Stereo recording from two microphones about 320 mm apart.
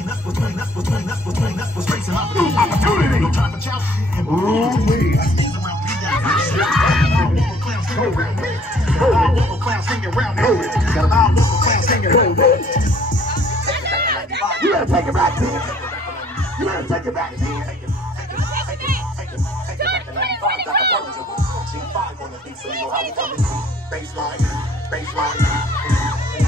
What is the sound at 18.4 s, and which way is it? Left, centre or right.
Music, right.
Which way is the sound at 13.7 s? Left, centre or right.
Right.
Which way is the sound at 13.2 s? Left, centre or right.
Centre.